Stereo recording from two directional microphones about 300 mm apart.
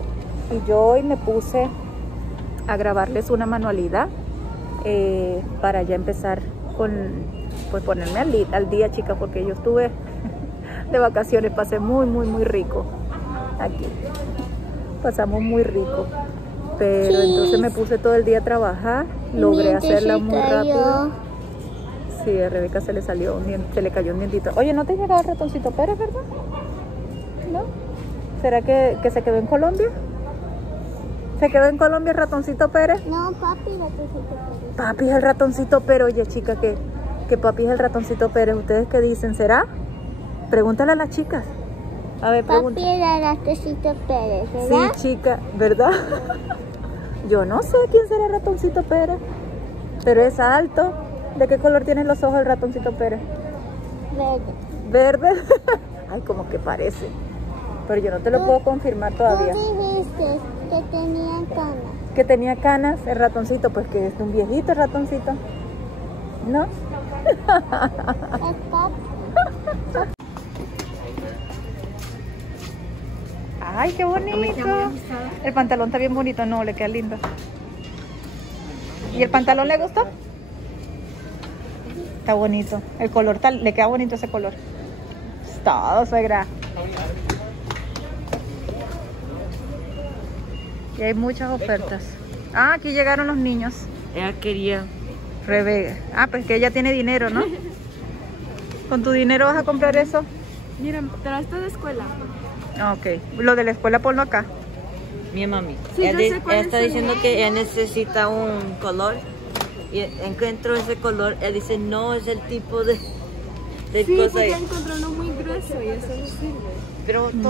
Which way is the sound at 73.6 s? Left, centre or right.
Centre.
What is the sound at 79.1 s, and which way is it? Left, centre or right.
Speech, centre.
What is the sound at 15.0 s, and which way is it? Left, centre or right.
Speech, centre.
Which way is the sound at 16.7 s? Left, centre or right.
Centre.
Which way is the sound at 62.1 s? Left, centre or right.
Centre.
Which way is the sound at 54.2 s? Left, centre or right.
Centre.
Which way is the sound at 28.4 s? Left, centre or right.
Centre.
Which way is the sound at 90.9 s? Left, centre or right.
Centre.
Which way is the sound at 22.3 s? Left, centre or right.
Centre.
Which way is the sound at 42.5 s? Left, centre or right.
Centre.